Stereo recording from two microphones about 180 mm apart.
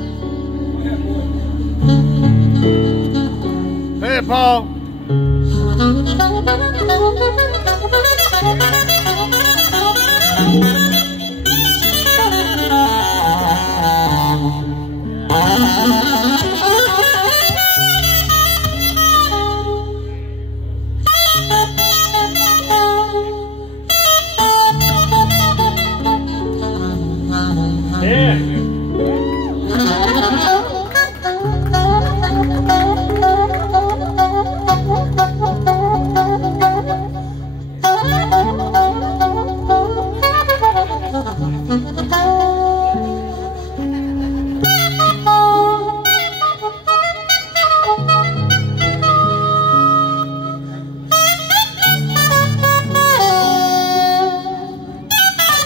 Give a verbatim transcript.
Hey, Paul.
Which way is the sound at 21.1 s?
30° left (ahead or behind).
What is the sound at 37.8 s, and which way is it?
Music, 20° left (ahead or behind).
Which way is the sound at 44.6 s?
25° left (ahead or behind).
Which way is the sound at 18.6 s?
35° left (ahead or behind).